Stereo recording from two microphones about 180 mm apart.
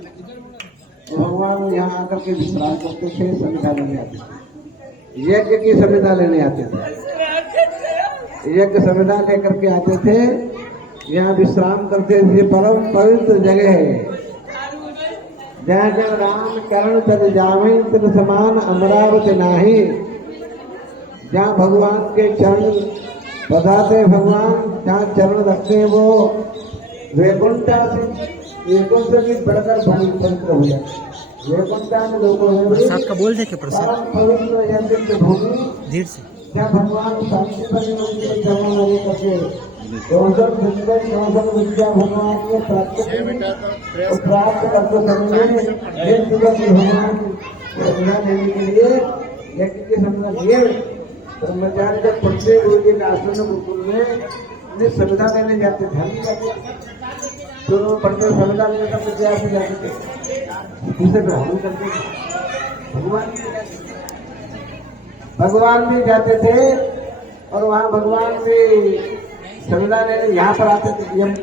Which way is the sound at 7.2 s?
45° right (ahead or behind).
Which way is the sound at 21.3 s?
45° right (ahead or behind).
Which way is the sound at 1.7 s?
50° right (ahead or behind).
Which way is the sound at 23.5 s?
35° right (ahead or behind).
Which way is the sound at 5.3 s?
70° right (ahead or behind).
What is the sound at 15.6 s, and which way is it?
A man's voice, 45° right (ahead or behind).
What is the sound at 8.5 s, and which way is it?
A man's voice, 55° right (ahead or behind).